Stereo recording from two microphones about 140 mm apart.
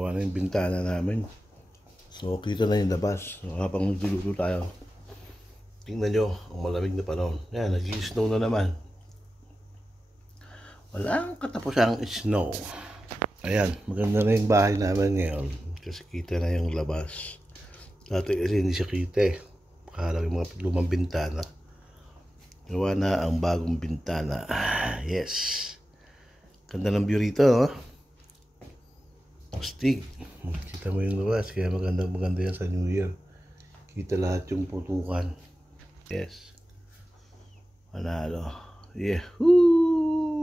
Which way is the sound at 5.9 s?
Centre (ahead or behind).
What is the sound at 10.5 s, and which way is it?
Speech, 10° left (ahead or behind).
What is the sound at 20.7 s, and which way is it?
Speech, 5° right (ahead or behind).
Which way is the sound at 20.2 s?
Centre (ahead or behind).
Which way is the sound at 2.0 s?
35° left (ahead or behind).